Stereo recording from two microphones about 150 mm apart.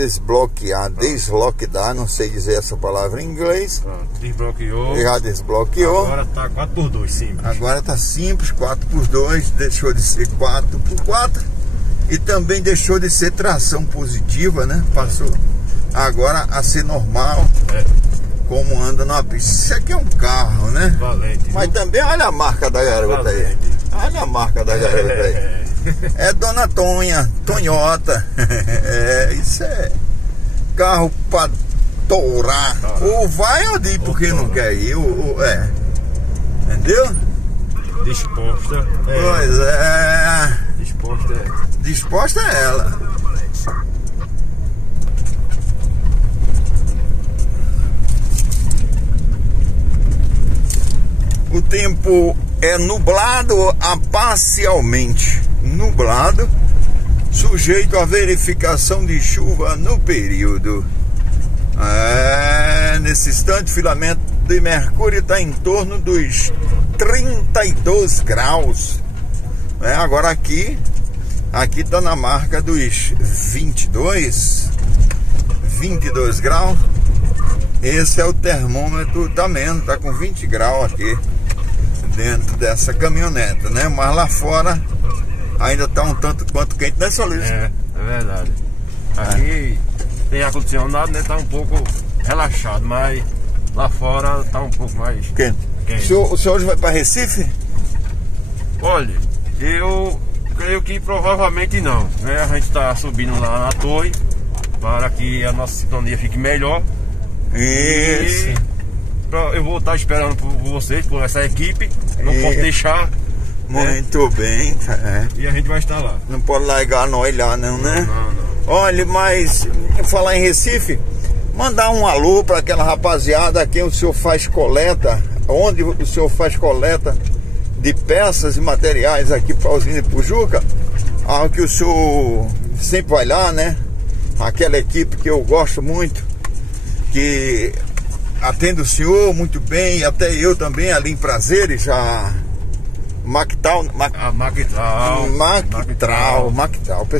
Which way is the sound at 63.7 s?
15° left (ahead or behind).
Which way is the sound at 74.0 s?
Centre (ahead or behind).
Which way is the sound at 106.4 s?
60° right (ahead or behind).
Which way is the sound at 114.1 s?
Centre (ahead or behind).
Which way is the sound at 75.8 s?
Centre (ahead or behind).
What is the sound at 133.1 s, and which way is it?
Speech, 25° left (ahead or behind).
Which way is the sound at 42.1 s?
Centre (ahead or behind).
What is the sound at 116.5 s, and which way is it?
Speech, 5° right (ahead or behind).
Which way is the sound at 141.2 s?
10° left (ahead or behind).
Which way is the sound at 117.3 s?
15° left (ahead or behind).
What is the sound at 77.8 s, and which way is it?
Speech, 5° right (ahead or behind).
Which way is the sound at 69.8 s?
15° left (ahead or behind).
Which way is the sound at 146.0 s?
15° left (ahead or behind).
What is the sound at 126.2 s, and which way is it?
Speech, 20° left (ahead or behind).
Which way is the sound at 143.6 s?
5° right (ahead or behind).